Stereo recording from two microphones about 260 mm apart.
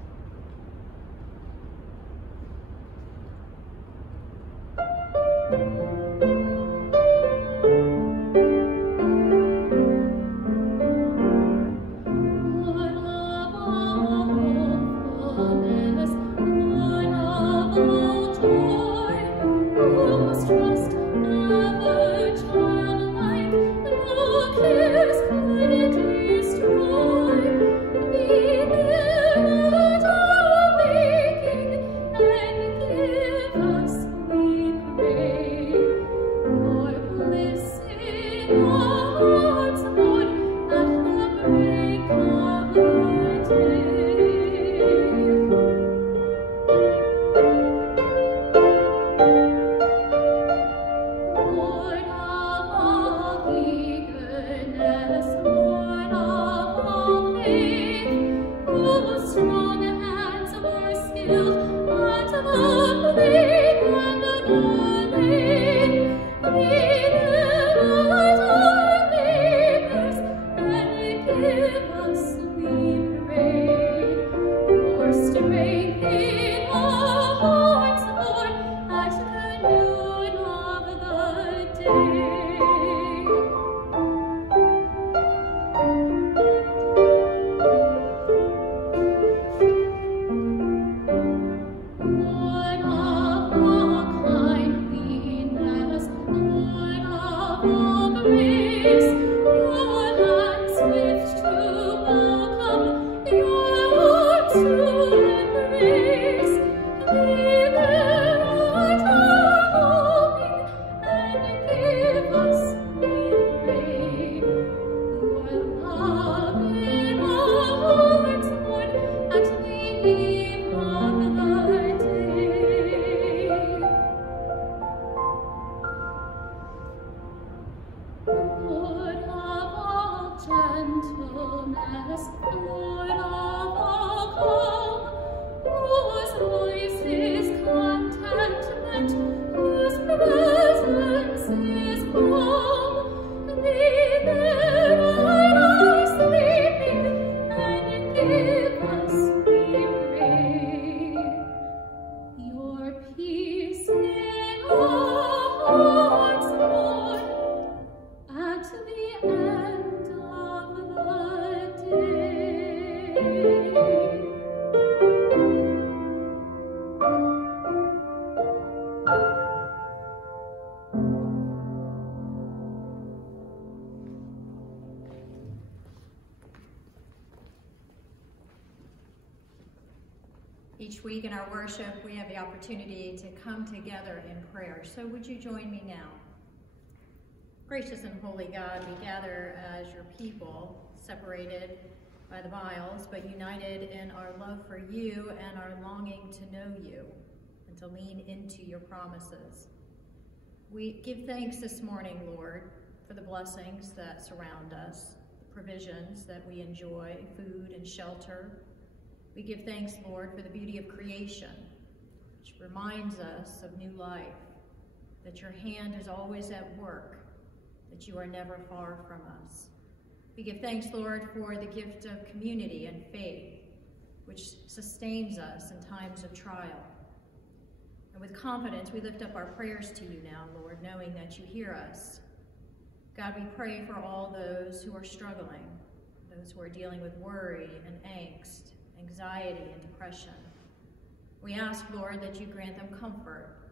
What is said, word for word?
Each week in our worship, we have the opportunity to come together in prayer. So would you join me now? Gracious and holy God, we gather as your people, separated by the miles, but united in our love for you and our longing to know you and to lean into your promises. We give thanks this morning, Lord, for the blessings that surround us, the provisions that we enjoy, food and shelter. We give thanks, Lord, for the beauty of creation, which reminds us of new life, that your hand is always at work, that you are never far from us. We give thanks, Lord, for the gift of community and faith, which sustains us in times of trial. And with confidence, we lift up our prayers to you now, Lord, knowing that you hear us. God, we pray for all those who are struggling, those who are dealing with worry and angst, anxiety and depression. We ask, Lord, that you grant them comfort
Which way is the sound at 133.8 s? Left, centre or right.
Centre.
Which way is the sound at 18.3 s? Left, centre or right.
Right.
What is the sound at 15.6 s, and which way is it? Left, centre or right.
Music, centre.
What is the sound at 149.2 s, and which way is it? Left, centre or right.
Music, right.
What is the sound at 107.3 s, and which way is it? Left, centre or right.
Music, centre.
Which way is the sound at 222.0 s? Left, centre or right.
Centre.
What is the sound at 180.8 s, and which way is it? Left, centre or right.
Speech, centre.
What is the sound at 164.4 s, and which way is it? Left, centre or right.
Music, right.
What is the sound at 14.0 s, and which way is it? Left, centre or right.
Music, right.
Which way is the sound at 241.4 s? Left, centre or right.
Centre.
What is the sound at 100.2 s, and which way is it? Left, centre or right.
Music, centre.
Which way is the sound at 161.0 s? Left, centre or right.
Centre.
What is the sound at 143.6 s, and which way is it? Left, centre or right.
Music, centre.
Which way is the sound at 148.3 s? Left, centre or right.
Centre.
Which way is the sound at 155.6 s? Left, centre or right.
Right.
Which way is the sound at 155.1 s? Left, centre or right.
Centre.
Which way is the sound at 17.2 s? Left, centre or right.
Centre.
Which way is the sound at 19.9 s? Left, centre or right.
Centre.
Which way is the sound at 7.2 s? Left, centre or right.
Centre.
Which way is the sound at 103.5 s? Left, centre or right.
Centre.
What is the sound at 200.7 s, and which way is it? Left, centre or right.
A woman's voice, centre.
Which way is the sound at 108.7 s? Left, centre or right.
Centre.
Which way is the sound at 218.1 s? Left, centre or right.
Centre.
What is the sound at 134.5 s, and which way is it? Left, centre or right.
Music, centre.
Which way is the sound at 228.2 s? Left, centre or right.
Centre.